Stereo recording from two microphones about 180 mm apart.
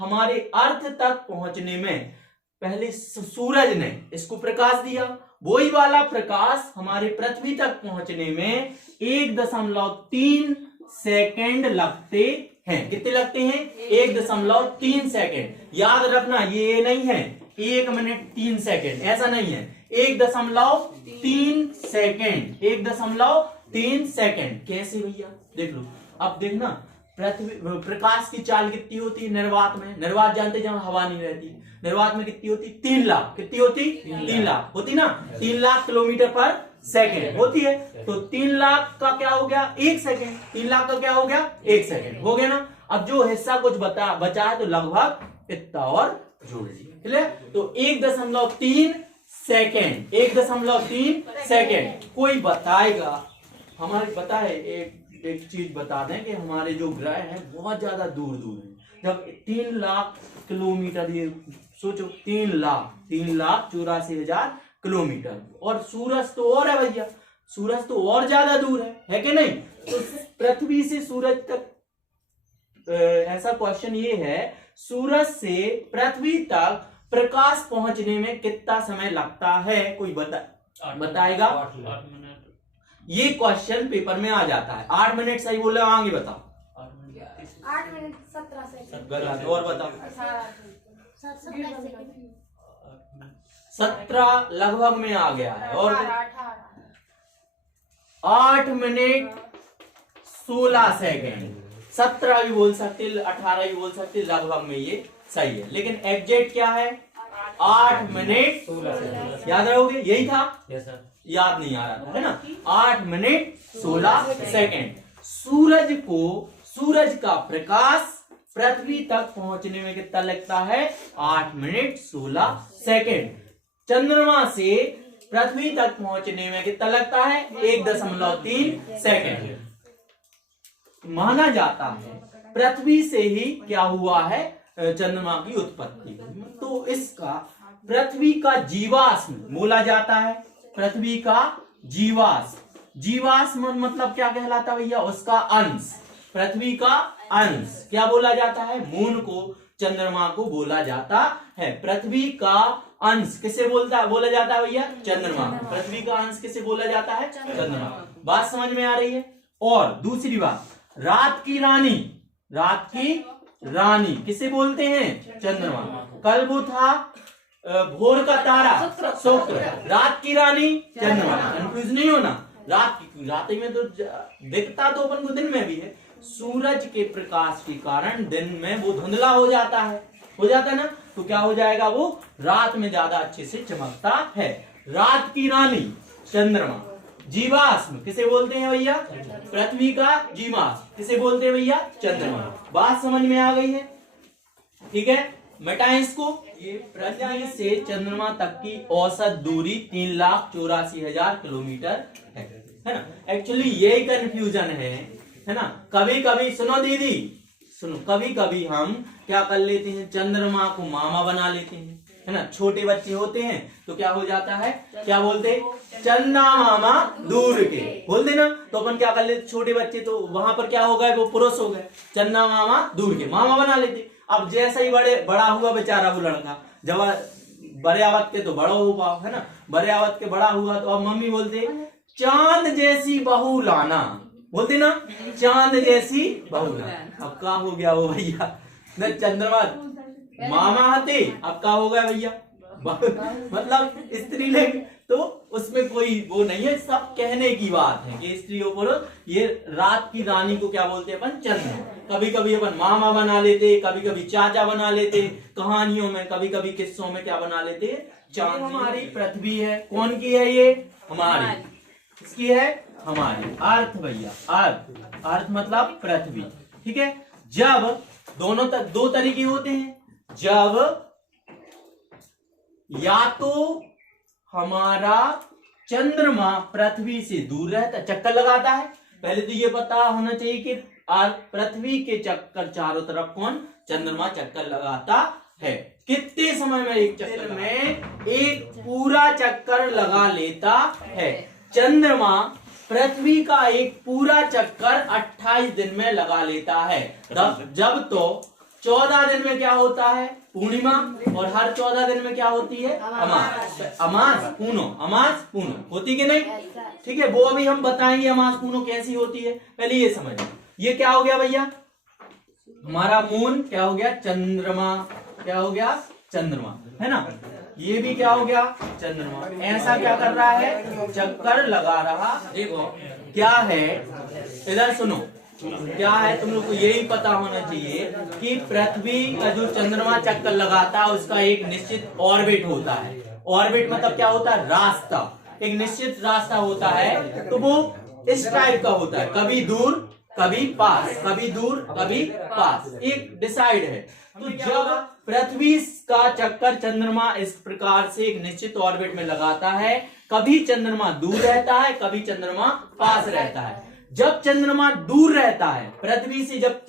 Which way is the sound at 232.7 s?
20° right (ahead or behind).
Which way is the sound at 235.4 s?
15° right (ahead or behind).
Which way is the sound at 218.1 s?
20° right (ahead or behind).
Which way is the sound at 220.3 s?
25° right (ahead or behind).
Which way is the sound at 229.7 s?
20° right (ahead or behind).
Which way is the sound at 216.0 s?
20° right (ahead or behind).